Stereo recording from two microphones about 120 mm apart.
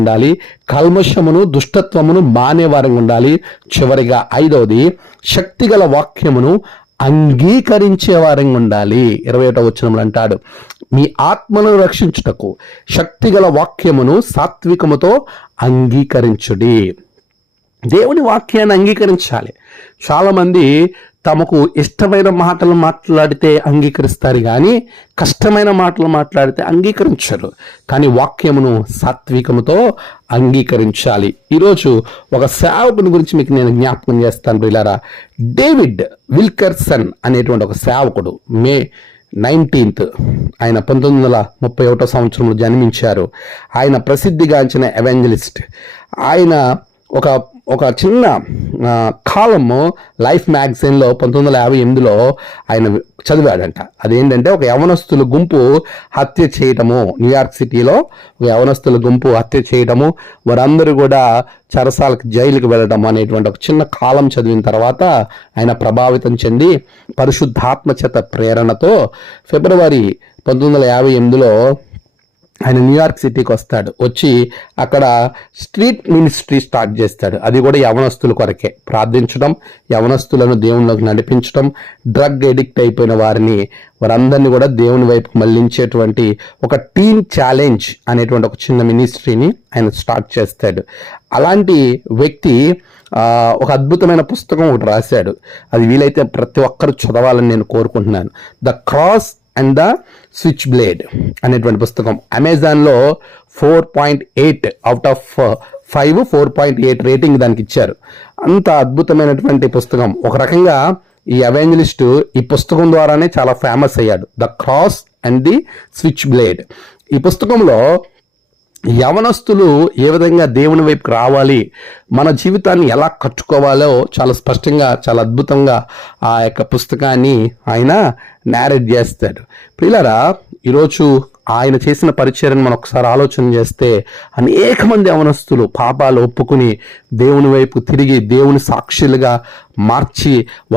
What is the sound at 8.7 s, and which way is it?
Speech, 35° left (ahead or behind).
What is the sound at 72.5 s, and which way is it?
Speech, 25° left (ahead or behind).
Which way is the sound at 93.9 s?
25° left (ahead or behind).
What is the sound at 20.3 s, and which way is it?
A man's voice, 10° left (ahead or behind).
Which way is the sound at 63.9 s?
40° left (ahead or behind).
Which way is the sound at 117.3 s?
30° left (ahead or behind).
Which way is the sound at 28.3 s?
25° left (ahead or behind).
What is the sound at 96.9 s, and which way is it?
Speech, 20° left (ahead or behind).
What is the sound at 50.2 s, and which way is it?
A man's voice, 35° left (ahead or behind).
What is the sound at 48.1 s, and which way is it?
Speech, 25° left (ahead or behind).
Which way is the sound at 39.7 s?
35° left (ahead or behind).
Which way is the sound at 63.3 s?
55° left (ahead or behind).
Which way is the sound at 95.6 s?
20° left (ahead or behind).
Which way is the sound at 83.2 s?
25° left (ahead or behind).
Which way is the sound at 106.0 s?
25° left (ahead or behind).